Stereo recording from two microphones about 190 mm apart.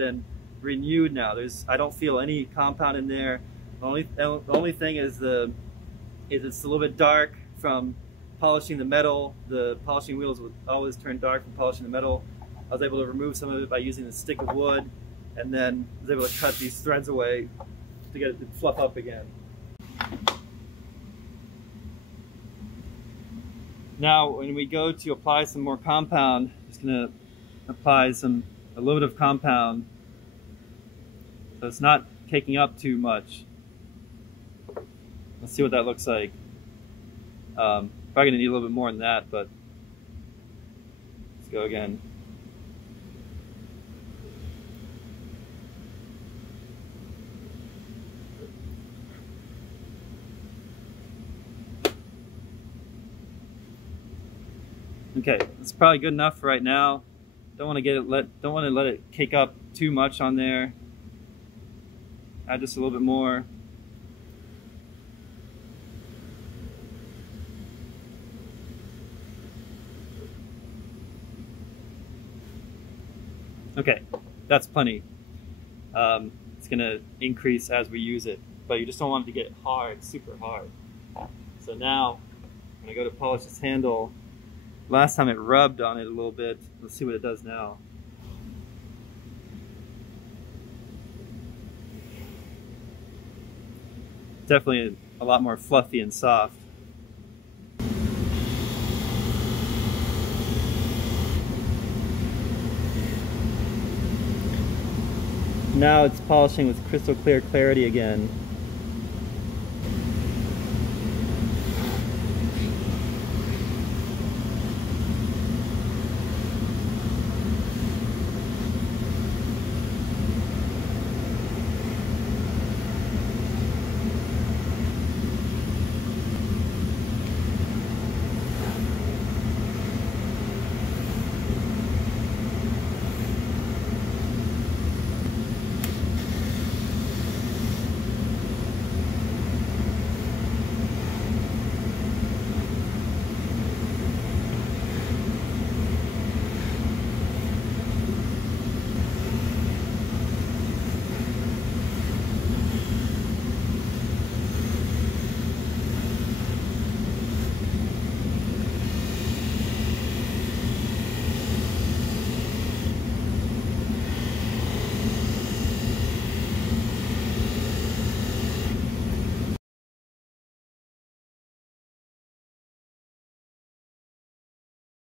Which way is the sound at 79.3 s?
30° left (ahead or behind).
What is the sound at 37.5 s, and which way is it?
Speech, 35° left (ahead or behind).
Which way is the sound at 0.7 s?
70° right (ahead or behind).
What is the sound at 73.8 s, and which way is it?
Speech, 30° left (ahead or behind).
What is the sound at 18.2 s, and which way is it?
Speech, 50° right (ahead or behind).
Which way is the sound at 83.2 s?
35° left (ahead or behind).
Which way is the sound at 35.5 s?
30° left (ahead or behind).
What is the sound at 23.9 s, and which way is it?
Speech, 25° left (ahead or behind).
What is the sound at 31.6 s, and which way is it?
Speech, 35° left (ahead or behind).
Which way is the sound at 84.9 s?
45° left (ahead or behind).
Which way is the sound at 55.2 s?
35° left (ahead or behind).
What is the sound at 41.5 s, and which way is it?
Speech, 30° left (ahead or behind).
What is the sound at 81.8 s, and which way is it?
Speech, 25° left (ahead or behind).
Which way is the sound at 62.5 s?
35° left (ahead or behind).